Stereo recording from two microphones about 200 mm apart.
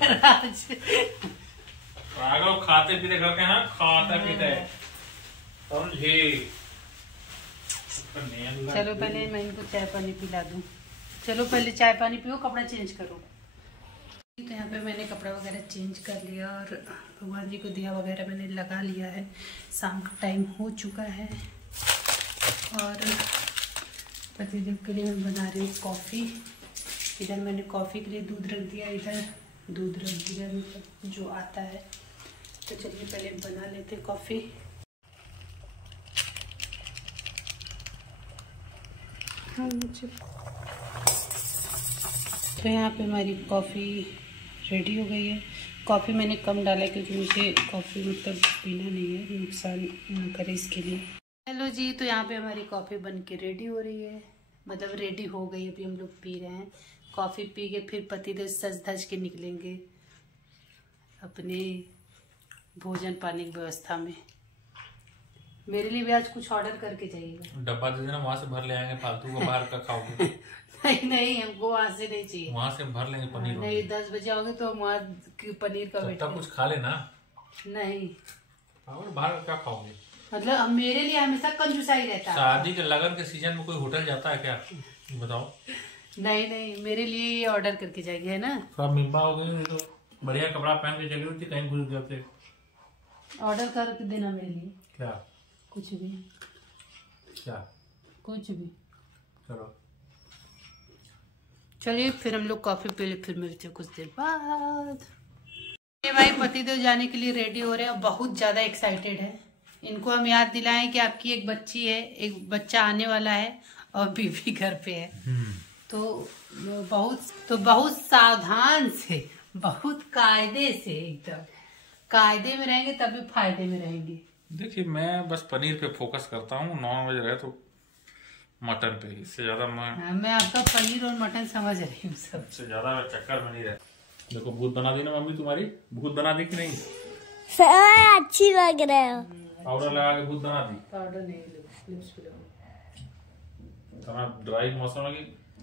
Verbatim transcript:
खाते पीते करके हाँ खाते पीते समझे। चलो पहले मैं इनको चाय पानी पिला दूं। चलो पहले चाय पानी पियो, कपड़ा चेंज करो। तो यहाँ पे मैंने कपड़ा वगैरह चेंज कर लिया और भगवान जी को दिया वगैरह मैंने लगा लिया है। शाम का टाइम हो चुका है और पतिदेव के लिए मैं बना रही हूँ कॉफ़ी। इधर मैंने कॉफ़ी के लिए दूध रख दिया, इधर दूध रख दिया मतलब जो आता है। तो चलिए पहले बना लेते हैं कॉफ़ी। तो यहाँ पे हमारी कॉफ़ी रेडी हो गई है। कॉफ़ी मैंने कम डाला क्योंकि मुझे कॉफ़ी मतलब पीना नहीं है, नुकसान न करे इसके लिए। हेलो जी, तो यहाँ पे हमारी कॉफ़ी बन के रेडी हो रही है, मतलब रेडी हो गई। अभी हम लोग पी रहे हैं कॉफ़ी। पी के फिर पतिदेव सज धज के निकलेंगे अपने भोजन पानी की व्यवस्था में। मेरे लिए भी आज कुछ ऑर्डर करके जाइएगा। डब्बा दे देना, वहाँ से भर ले आएंगे, फालतू का बाहर का खाओगे। नहीं नहीं, हमको वहाँ से नहीं चाहिए, वहाँ से भर लेंगे पनीर। नहीं, दस बजे आओगे तो हम वहाँ पनीर का वेट कुछ खा लेना। नहीं बाहर का खाओगे, मतलब मेरे लिए हमेशा कंजूसाई रहता है। शादी के लगन के सीजन में कोई होटल जाता है क्या, बताओ? नहीं नहीं, मेरे लिए ये ऑर्डर करके जाएंगे, है ना। सब मिम्बा हो गई तो बढ़िया कपड़ा पहन के चली होती, कहीं घुस जाते। ऑर्डर करके देना मेरे लिए। क्या? कुछ भी। क्या? कुछ भी करो। चलिए फिर हम लोग कॉफी पी ले, फिर मिलते हैं कुछ देर बाद। ये भाई पतिदेव जाने के लिए रेडी हो रहे हैं, बहुत ज्यादा एक्साइटेड है। इनको हम याद दिलाएं कि आपकी एक बच्ची है, एक बच्चा आने वाला है और बीवी घर पे है। तो बहुत तो बहुत सावधान से, बहुत कायदे से, एकदम कायदे में रहेंगे तभी फायदे में रहेंगे। देखिए मैं बस पनीर पे फोकस करता हूँ, नौ बजे रहे तो मटन पे, इससे ज्यादा मैं हाँ, मैं आपका पनीर और मटन समझ रही हूँ, सब से ज्यादा मैं चक्कर में नहीं रहा। देखो भूत बना दी ना मम्मी तुम्हारी, भूत बना दी कि नहीं? सर अच्छी लग रहे हो। पाउडर लगा के भूत बना दी। पाउडर नहीं, लिप्स पे लगाओ। ड्राई मौसम लगी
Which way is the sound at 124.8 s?
15° right (ahead or behind).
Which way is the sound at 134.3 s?
30° left (ahead or behind).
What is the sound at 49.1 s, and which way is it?
Speech, 25° left (ahead or behind).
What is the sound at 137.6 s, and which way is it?
A child's voice, 10° left (ahead or behind).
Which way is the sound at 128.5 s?
15° right (ahead or behind).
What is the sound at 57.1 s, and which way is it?
A woman's voice, 5° right (ahead or behind).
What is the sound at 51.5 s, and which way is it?
A woman's voice, 5° right (ahead or behind).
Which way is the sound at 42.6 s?
10° right (ahead or behind).